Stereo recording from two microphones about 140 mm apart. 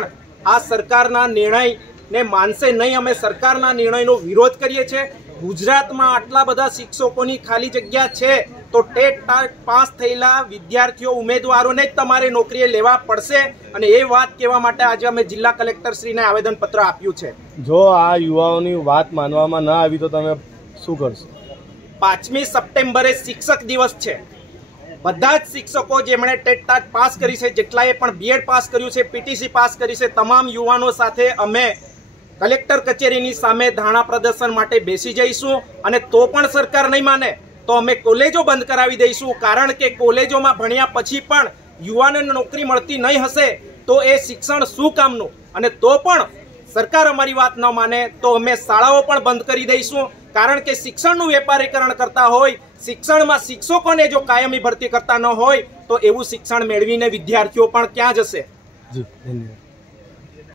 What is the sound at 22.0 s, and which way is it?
Speech, 35° right (ahead or behind).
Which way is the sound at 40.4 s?
35° right (ahead or behind).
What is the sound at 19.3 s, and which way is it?
A man's voice, 30° left (ahead or behind).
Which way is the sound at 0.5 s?
35° right (ahead or behind).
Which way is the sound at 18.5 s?
10° right (ahead or behind).